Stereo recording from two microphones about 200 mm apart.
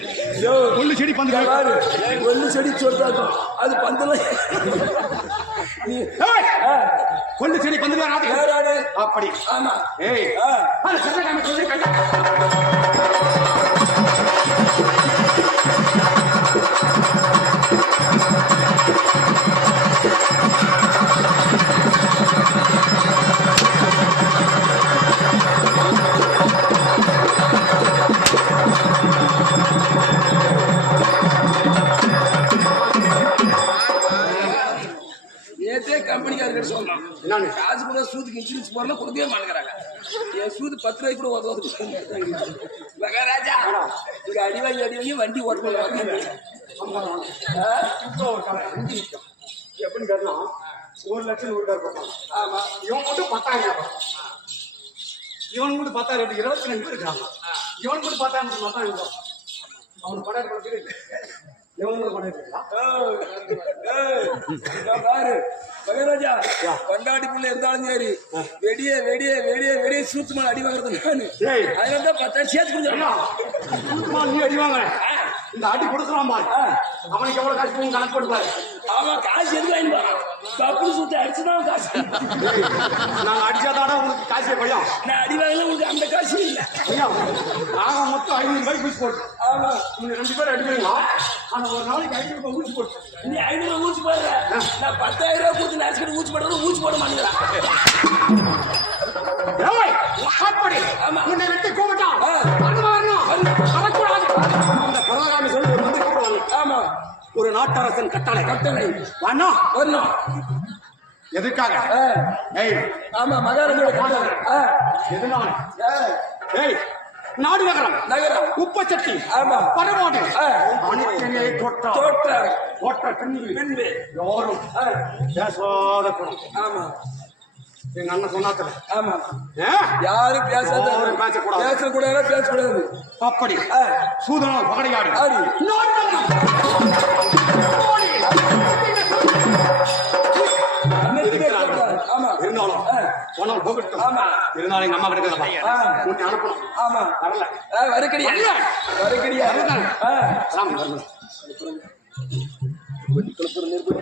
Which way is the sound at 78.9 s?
30° right (ahead or behind).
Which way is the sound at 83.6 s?
15° right (ahead or behind).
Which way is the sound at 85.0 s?
45° right (ahead or behind).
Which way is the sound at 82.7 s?
Centre (ahead or behind).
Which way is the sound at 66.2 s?
50° right (ahead or behind).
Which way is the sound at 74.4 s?
20° left (ahead or behind).